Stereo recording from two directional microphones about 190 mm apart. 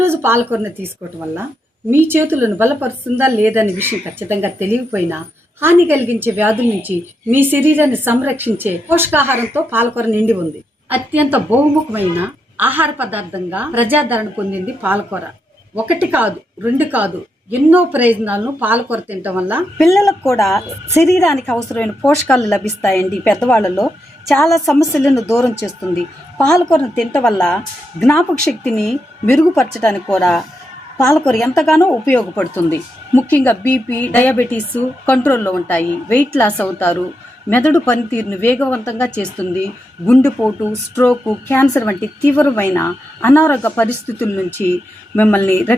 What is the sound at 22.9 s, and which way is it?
A woman's voice, 15° left (ahead or behind).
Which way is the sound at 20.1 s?
15° left (ahead or behind).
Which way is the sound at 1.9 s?
10° right (ahead or behind).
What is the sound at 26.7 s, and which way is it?
A woman's voice, 5° left (ahead or behind).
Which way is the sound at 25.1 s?
15° left (ahead or behind).